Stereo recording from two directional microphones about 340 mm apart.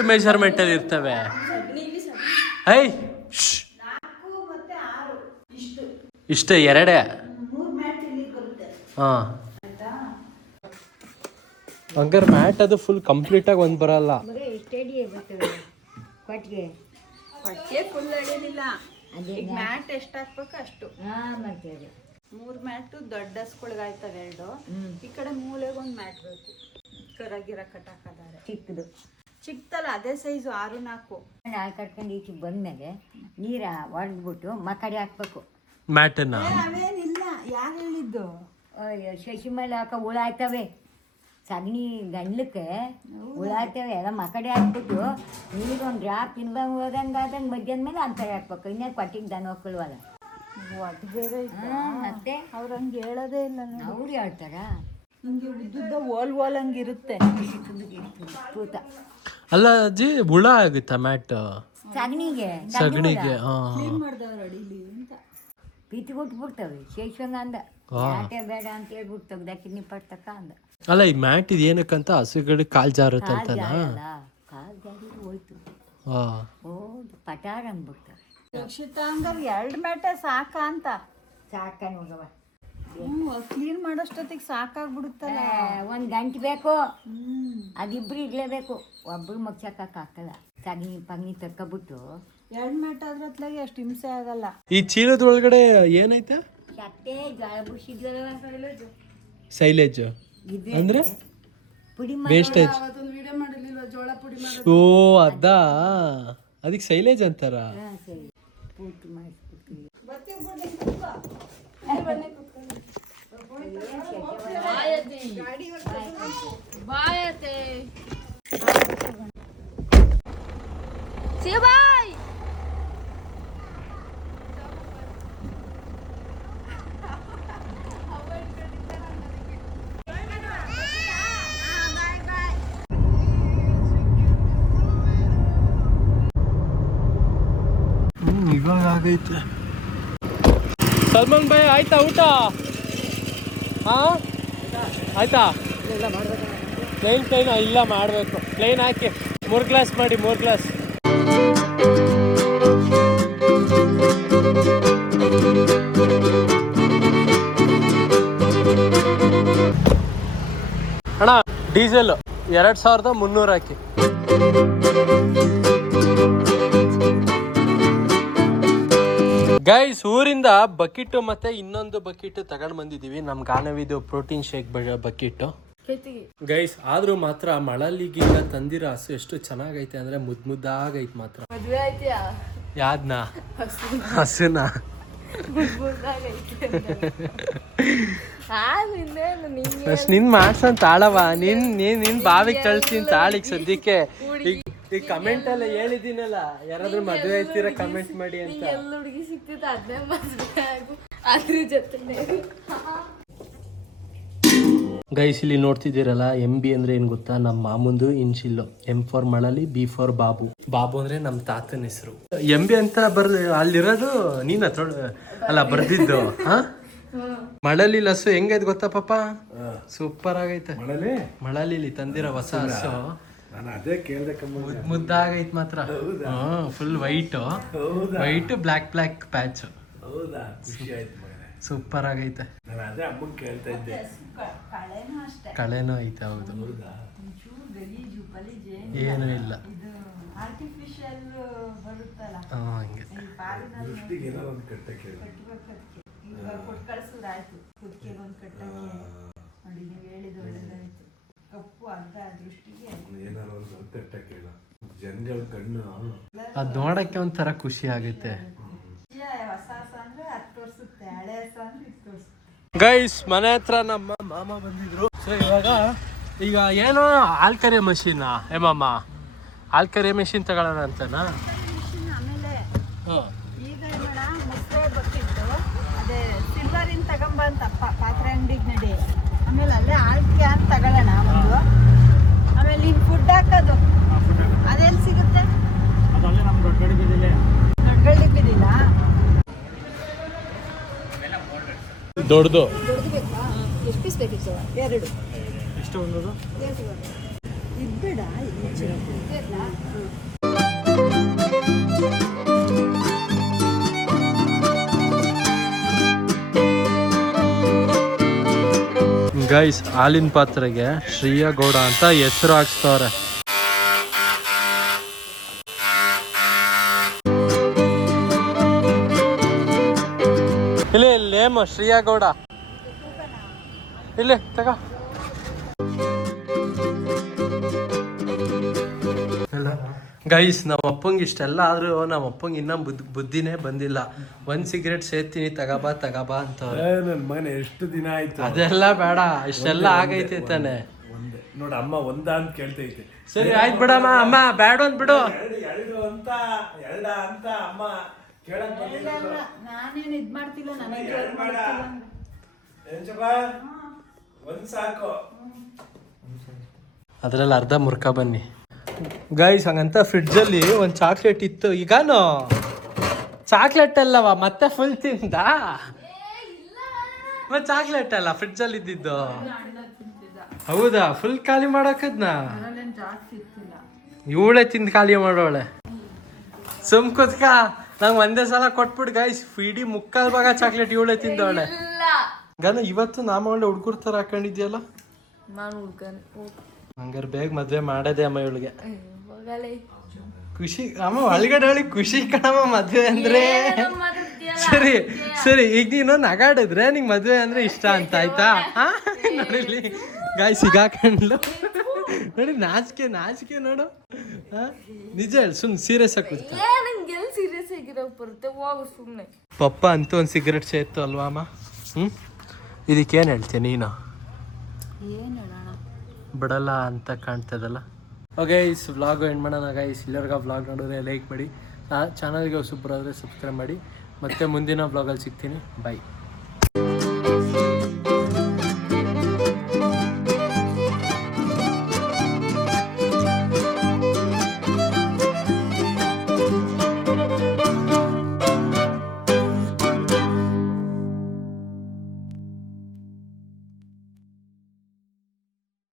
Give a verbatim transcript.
Measurement ಅಲ್ಲಿ ಇರ್ತವೆ. ಇಷ್ಟು ಎರಡೇ. ಹಾ ಹಂಗಾರೆ ಮ್ಯಾಟ್ ಅದು ಫುಲ್ ಕಂಪ್ಲೀಟ್ ಆಗಿ ಒಂದ್ ಬರಲ್ಲ. ಮ್ಯಾಟ್ ಎಷ್ಟು ಹಾಕ್ಬೇಕು ಅಷ್ಟು ಮೂರ್ ಮ್ಯಾಟು ದೊಡ್ಡ ಹಸ್ಕೊಳ್ಗಾಯ್ತವೆ ಎರಡು. ಈ ಕಡೆ ಮೂಲೆಗೆ ಒಂದ್ ಮ್ಯಾಟ್ ಬೇಕು. ಕರಗಿರ ಕಟ್ಟಾಕದಾರೆ ಚಿಕ್ಕದು ಚಿಕ್ಕದಲ್ಲ ಅದೇ ಸೈಜು ಆರು ನಾಲ್ಕು ಕಟ್ಕೊಂಡು ಈಚೆ ಬಂದ್ಮೇಲೆ ನೀರ ಒಡೆದ್ಬಿಟ್ಟು ಮಕಡಿ ಹಾಕ್ಬೇಕು ಮ್ಯಾಟನ್ನ. ಅವೇನಿಲ್ಲ ಯಾರು ಹೇಳಿದ್ದು? ಶಶಿಮಲೆ ಹಾಕ ಹುಳ ಆಯ್ತವೆ ಸಗಣಿ ಗಂಡ್ಲಕ್ಕೆ ಹುಳ ಆಯ್ತವೆ ಎಲ್ಲ ಮಕಡಿ ಹಾಕ್ಬಿಟ್ಟು ನೀರು ಒಂದು ಡ್ರಾಪ್ ತಿನ್ಬಂಗ್ ಹೋದಂಗೆ ಆದಂಗೆ ಮಧ್ಯಾಹ್ನ ಮೇಲೆ ಅಂತಾರೆ ಹಾಕ್ಬೇಕು. ಇನ್ನೇ ಕೊಟ್ಟಿಗೆ ದನ ಹೋಗ್ಕೊಳ್ವಲ್ಲ ಅದು ಬೇರೆ. ಮತ್ತೆ ಅವ್ರು ಹಂಗೆ ಹೇಳೋದೇ ಇಲ್ಲ. ಅವ್ರು ಹೇಳ್ತಾರ ಹಿಂಗೆ ಉದ್ದುದ್ದ ಓಲ್ ಓಲ್ ಹಂಗಿರುತ್ತೆ. ಅಲ್ಲ ಅಜ್ಜಿ ಹುಳ ಆಗುತ್ತಾ ಮ್ಯಾಟ್ ಸಗಣಿಗೆ? ಸಗಣಿಗೆ ಪೀತಿ ಕೊಟ್ಬಿಡ್ತವೆ ಶೇಷಂಗ ಅಂದ ಮ್ಯಾಟೇ ಬೇಡ ಅಂತ ಹೇಳ್ಬಿಟ್ಟು ತೆಗ್ದಾಕಿ ನಿಪ್ಪಡ್ತಕ್ಕ ಅಂದ. ಅಲ್ಲ ಈ ಮ್ಯಾಟ್ ಇದು ಏನಕ್ಕಂತ ಹಸುಗಳಿಗೆ ಕಾಲ್ ಜಾರುತ್ತೆ ಅಂತ ಕಾಲ್ ಜಾರಿ ಹೋಯ್ತು. ಹೌದು ಪಟಾರ ಅಂದ್ಬಿಡ್ತಾರೆ. ಅಂದ್ರೆ ಎರಡು ಮ್ಯಾಟೇ ಸಾಕ ಅಂತ ಸಾಕ ನೋಡವ. ಕ್ಲೀನ್ ಮಾಡೋಷ್ಟೊತ್ತಿಗೆ ಸಾಕಾಗ್ಬಿಡುತ್ತಲ್ಲ. ಒಂದ್ ಗಂಟೆ ಬೇಕು. ಅದಿಬ್ರು ಇರ್ಲೇಬೇಕು. ಒಬ್ರು ಮಗ್ಸಕ್ ಹಾಕಲ್ಲ. ಸಗಣಿ ಪಗಣಿ ತಕ್ಕೊಬಿಟ್ಟು ಎರಡ್ ಮ್ಯಾಟ್ ಆದ್ರ ಅತ್ಲಾಗೆ ಅಷ್ಟು ಹಿಂಸೆ ಆಗಲ್ಲ. ಈ ಚೀಲದ ಒಳಗಡೆ ಏನೈತೆ? ಚಟ್ಟೆ ಜೋಳ ಬುಡ್ಸಿದ್ವಲ್ಲ ಸೈಲೇಜ್ ಅಂದ್ರೆ ಪುಡಿ ವೇಸ್ಟೇಜ್. ಓ ಅದ ಅದಕ್ಕೆ ಸೈಲೇಜ್ ಅಂತಾರ. ಇವಾಗ ಆಗೈತೆ. ಸಲ್ಮಾನ್ ಭಾಯ್ ಆಯ್ತಾ ಊಟ? ಹಾ ಆಯ್ತಾ? ಪ್ಲೇನ್ ಪ್ಲೇನ್ ಇಲ್ಲ ಮಾಡಬೇಕು. ಪ್ಲೇನ್ ಹಾಕಿ ಮೂರು ಗ್ಲಾಸ್ ಮಾಡಿ ಮೂರು ಗ್ಲಾಸ್. ಅಣ್ಣ ಡೀಸೆಲ್ ಎರಡು ಸಾವಿರದ ಮುನ್ನೂರು ಹಾಕಿ. ಗೈಸ್ ಊರಿಂದ ಬಕೆಟ್ ಮತ್ತೆ ಇನ್ನೊಂದು ಬಕೆಟ್ ತಗೊಂಡ್ ಬಂದಿದೀವಿ. ನಮ್ ಗಾನವಿದು ಪ್ರೋಟೀನ್ ಶೇಕ್ ಬಕೆಟ್ ಗೈಸ್. ಆದ್ರೂ ಮಾತ್ರ ಮಳಲಿಗಿಂದ ತಂದಿರೋ ಹಸು ಎಷ್ಟು ಚೆನ್ನಾಗೈತೆ ಅಂದ್ರೆ ಮುದ್ ಮುದ್ದಾಗೈತೆ ಮಾತ್ರ. ಯಾದ್ನ ಹಸುನ ನಿನ್ ಮಾಡ್ಸನ್ ತಾಳವ. ನಿನ್ ನೀನ್ ನಿನ್ ಬಾವಿಗೆ ಕಳ್ಸ್ತೀನಿ ತಾಳಿಗ್ ಸದ್ಯಕ್ಕೆ. ಈ ಕಮೆಂಟ್ ಎಲ್ಲ ಹೇಳಿದೀನಲ್ಲ ಯಾರಾದ್ರೂ ಮದುವೆ ಆಯ್ತೀರ ಕಮೆಂಟ್ ಮಾಡಿ ಅಂತ. ಹುಡುಗಿ ಸಿಕ್ತಿತ್ತು ಅದೇ ಅದ್ರ ಜೊತೆ. ಗೈಸ್ ಇಲ್ಲಿ ನೋಡ್ತಿದ್ದೀರಲ್ಲ ಎಂ ಬಿ ಅಂದ್ರೆ ಏನ್ ಗೊತ್ತಾ? ನಮ್ಮ ಮಾಮುಂದು ಇನ್ಶಿಲ್ಲು. M for Malali, B for Babu. Babu ಅಂದ್ರೆ ನಮ್ ತಾತನ ಹೆಸರು. ಎಂ ಬಿ ಅಂತ ಬರ್ ಅಲ್ಲಿರೋದು ನೀನ್ ಹತ್ರ ಅಲ್ಲ ಬರ್ದಿದ್ದು. ಹ ಮಳಲಿ ಲಸು ಹೆಂಗೈತ್ ಗೊತ್ತಾ ಪಾಪ? ಸೂಪರ್ ಆಗೈತೆ. ಮಳಲಿ ತಂದಿರೋ ಹೊಸ ಹಸು ಮುದ್ದಾಗೈತ್ ಮಾತ್ರ. Full white white black black patch. Super ಆಗೈತೆ. ಕಳೆನೂ ಐತೆ. ಹೌದು. ಏನೂ ಇಲ್ಲ. ಆರ್ಟಿಫಿಷಿಯಲ್ ಬರುತ್ತಲ್ಲ ಹಂಗೆ ಕೊಟ್ಟು ಕಳಿಸಿದ್ರೆ ಆಯ್ತು. ಕುತ್ತಿಗೆ ಒಂದು ಕಟ್ಟಕ್ಕೆ ನೋಡಿ, ನೀವು ಹೇಳಿದ ಒಳ್ಳೆದಾಯ್ತು. ಕಪ್ಪು ಅರ್ಧ ದೃಷ್ಟಿಗೆ ಏನಾದ್ರು ಒಂದು ಕಟ್ಟಕ್ಕೆ ಜನಗಳ ಕಣ್ಣು ಅದು ನೋಡಕ್ಕೆ ಒಂಥರ ಖುಷಿ ಆಗುತ್ತೆ. ಹೊಸ ಹೊಸ ಅಂದ್ರೆ ಹತ್ತು ತೋರಿಸುತ್ತೆ, ಹಳೆ ಹೊಸ ಅಂದ್ರೆ ಇದು ತೋರಿಸುತ್ತೆ. ಗೈಸ್, ಮನೆ ಹತ್ರ ನಮ್ಮ ಮಾಮ ಬಂದಿದ್ರು. ಸೊ ಇವಾಗ ಈಗ ಏನೋ ಹಾಲ್ ಕರೆ ಮಷೀನಾ ಏ ಮಾಮ, ಹಾಲ್ ಕರೆ ಮೆಷಿನ್ ತಗೊಳ್ಳೋಣ ಅಂತನಾ? ಆಮೇಲೆ ಈಗ ಮೊಸರೆ ಬರ್ತಿತ್ತು, ಅದೇ ಸಿಲ್ವರಿನ ತಗೊಂಬಂತಪ್ಪ ಪಾತ್ರೆ ಅಂಗಡಿಗೆ ನಡಿ. ಆಮೇಲೆ ಅಲ್ಲೇ ಹಾಲ್ ಕ್ಯಾನ್ ತಗೊಳ್ಳೋಣ ಒಂದು. ಆಮೇಲೆ ಇನ್ನು ಫುಡ್ ಹಾಕೋದು ಅದೆಲ್ಲಿ ಸಿಗುತ್ತೆ? ದೊಡ್ಡಗಳ್ಳಿ ಬಿದ್ದಿಲ್ಲ. ದೊಡ್ಡಗಳ್ಳಿ ಬಿದ್ದಿಲ್ಲ ದೊಡ್ಡದು ದೊಡ್ಡದು ಬೇಕಾ? ಎಷ್ಟು ಪೀಸ್ ಬೇಕಿತ್ತು? ಎರಡು. ಎಷ್ಟು ಒಂದದು? ಇದು ಬೇಡ. ಗೈಸ್, ಹಾಲಿನ ಪಾತ್ರೆಗೆ ಶ್ರೀಯ ಗೌಡ ಅಂತ ಹೆಸರು ಹಾಕ್ಸ್ತವ್ರೆ. ಇಲ್ಲಿ ಲೇಮ ಶ್ರೀಯ ಗೌಡ ಇಲ್ಲಿ ತಗ. ಗೈಸ್, ನಮ್ಮ ಅಪ್ಪಂಗೆ ಇಷ್ಟೆಲ್ಲ ಆದ್ರೂ ನಮ್ಮ ಅಪ್ಪಂಗೆ ಇನ್ನ ಬುದ್ಧಿನೇ ಬಂದಿಲ್ಲ. ಒಂದ್ ಸಿಗರೇಟ್ ಸೇರ್ತೀನಿ ತಗಬಾ ತಗಬಾ ಅಂತ. ಮನೆ ಎಷ್ಟು ದಿನ ಆಯ್ತು. ಅದೆಲ್ಲ ಬೇಡ, ಇಷ್ಟೆಲ್ಲ ಆಗೈತೆ ತಾನೆ. ನೋಡ ಅಮ್ಮ ಒಂದ ಅಂತ ಕೇಳ್ತೈತೆ. ಸರಿ ಆಯ್ತು ಬಿಡಮ್ಮ. ಅಮ್ಮ ಬೇಡ ಅಂತ ಬಿಡು. ಎರಡು ಅಂತ ಎರಡ ಅಂತ ಅಮ್ಮ ಕೇಳಕ್ ಬಂದಿಲ್ಲ. ನಾನೇನು ಇದ್ ಮಾಡ್ತಿಲ್ಲ. ನನಗೆ ಒಂದ್ ಸಾಕು. ಅದ್ರಲ್ಲಿ ಅರ್ಧ ಮುರ್ಕ ಬನ್ನಿ. ಗೈಸ್, ಹಂಗಂತ ಫ್ರಿಡ್ಜಲ್ಲಿ ಒಂದು ಚಾಕ್ಲೇಟ್ ಇತ್ತು. ಈಗಾನು ಚಾಕ್ಲೇಟ್ ಅಲ್ಲವ, ಮತ್ತೆ ಫುಲ್ ತಿಂದ. ಮತ್ತೆ ಚಾಕ್ಲೇಟ್ ಅಲ್ಲ ಫ್ರಿಡ್ಜಲ್ಲಿ ಇದ್ದಿದ್ದು. ಹೌದಾ? ಫುಲ್ ಖಾಲಿ ಮಾಡಕದ್ನ ಇವಳೆ ತಿಂದು ಖಾಲಿ ಮಾಡೋಳೆ. ಸುಮ್ ಕುತ್ಕ, ನಂಗೆ ಒಂದೇ ಸಲ ಕೊಟ್ಬಿಟ್ಟು ಗೈಸ್. ಇಡೀ ಮುಕ್ಕಾಲ್ ಭಾಗ ಚಾಕ್ಲೇಟ್ ಇವಳೆ ತಿಂದವಳೆ. ಗನ ಇವತ್ತು ನಾಮ ಒಳ್ಳೆ ಹುಡ್ಗುರ್ ತರ ಹಾಕೊಂಡಿದ್ಯಲ್ಲ. ಹಂಗಾರೆ ಬೇಗ ಮದ್ವೆ ಮಾಡದೆ ಅಮ್ಮ ಇವಳಿಗೆ. ಖುಷಿ ಅಮ್ಮ ಒಳಗಡೆ ಒಳಗೆ ಖುಷಿ ಕಣಮ್ಮ ಮದ್ವೆ ಅಂದ್ರೆ. ಸರಿ ಸರಿ, ಈಗ ನೀನು ನಗಾಡಿದ್ರೆ ನಿಂಗೆ ಮದ್ವೆ ಅಂದ್ರೆ ಇಷ್ಟ ಅಂತ ಆಯ್ತಾ? ನೋಡಿಲಿ ಗಾಯ್ ಸಿಗಾಕಂಡ್ಲು ನೋಡಿ. ನಾಚಿಕೆ ನಾಚಿಕೆ ನೋಡು. ನಿಜ ಸುಮ್ ಸೀರಿಯಸ್ ಆಗಿ ಪಪ್ಪ ಅಂತೂ ಒಂದು ಸಿಗರೇಟ್ ಸೇರ್ತು ಅಲ್ವಾ ಅಮ್ಮ? ಹ್ಮ್, ಇದಕ್ಕೇನು ಹೇಳ್ತೀಯ ನೀನು? ಬಿಡಲ್ಲ ಅಂತ ಕಾಣ್ತದಲ್ಲ. ಓಕೆ, ಈ ವ್ಲಾಗು ಎಂಡ್ ಮಾಡೋಣ ಗೈಸ್. ಇಲ್ಲರ್ಗ ವ್ಲಾಗ್ ನೋಡಿದ್ರೆ ಲೈಕ್ ಮಾಡಿ, ಚಾನಲ್ಗೆ ಸೂಪರ್ ಆದರೆ ಸಬ್ಸ್ಕ್ರೈಬ್ ಮಾಡಿ. ಮತ್ತೆ ಮುಂದಿನ ವ್ಲಾಗಲ್ಲಿ ಸಿಗ್ತೀನಿ. ಬೈ.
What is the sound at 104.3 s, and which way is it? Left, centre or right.
Mantra, centre.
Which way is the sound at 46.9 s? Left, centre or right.
Centre.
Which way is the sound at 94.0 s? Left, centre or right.
Centre.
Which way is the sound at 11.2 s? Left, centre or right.
Centre.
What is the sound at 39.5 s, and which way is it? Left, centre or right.
Speech, centre.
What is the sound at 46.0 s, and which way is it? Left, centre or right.
Speech, centre.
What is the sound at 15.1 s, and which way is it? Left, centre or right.
Speech, centre.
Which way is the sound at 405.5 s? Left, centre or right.
Centre.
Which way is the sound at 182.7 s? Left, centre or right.
Centre.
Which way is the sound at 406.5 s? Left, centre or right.
Centre.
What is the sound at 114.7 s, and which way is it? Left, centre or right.
A woman's voice, centre.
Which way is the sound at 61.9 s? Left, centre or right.
Centre.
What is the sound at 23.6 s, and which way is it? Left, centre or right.
A man's voice, centre.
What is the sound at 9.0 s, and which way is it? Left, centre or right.
Speech, centre.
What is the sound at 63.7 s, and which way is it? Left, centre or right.
Speech, right.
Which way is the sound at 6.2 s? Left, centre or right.
Centre.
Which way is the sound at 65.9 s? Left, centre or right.
Centre.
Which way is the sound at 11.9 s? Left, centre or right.
Centre.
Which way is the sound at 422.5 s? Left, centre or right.
Centre.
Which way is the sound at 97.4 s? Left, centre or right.
Centre.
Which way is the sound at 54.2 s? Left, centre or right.
Centre.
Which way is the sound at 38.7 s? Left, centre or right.
Left.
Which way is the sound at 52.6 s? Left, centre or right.
Centre.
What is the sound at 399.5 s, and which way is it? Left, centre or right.
Speech, centre.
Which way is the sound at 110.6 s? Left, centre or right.
Centre.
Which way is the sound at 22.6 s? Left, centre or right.
Centre.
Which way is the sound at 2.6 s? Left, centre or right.
Centre.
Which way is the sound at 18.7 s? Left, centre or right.
Centre.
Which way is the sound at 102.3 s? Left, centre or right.
Centre.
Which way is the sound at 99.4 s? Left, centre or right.
Centre.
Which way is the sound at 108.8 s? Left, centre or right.
Centre.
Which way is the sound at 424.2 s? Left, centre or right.
Left.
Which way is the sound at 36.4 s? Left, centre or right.
Right.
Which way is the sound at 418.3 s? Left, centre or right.
Centre.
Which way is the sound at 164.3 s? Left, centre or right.
Centre.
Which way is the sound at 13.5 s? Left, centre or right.
Right.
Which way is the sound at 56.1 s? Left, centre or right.
Centre.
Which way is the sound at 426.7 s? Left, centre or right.
Centre.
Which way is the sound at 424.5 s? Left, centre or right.
Centre.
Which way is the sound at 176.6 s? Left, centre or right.
Centre.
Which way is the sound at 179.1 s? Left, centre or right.
Centre.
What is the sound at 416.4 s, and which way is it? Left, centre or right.
A man's voice, centre.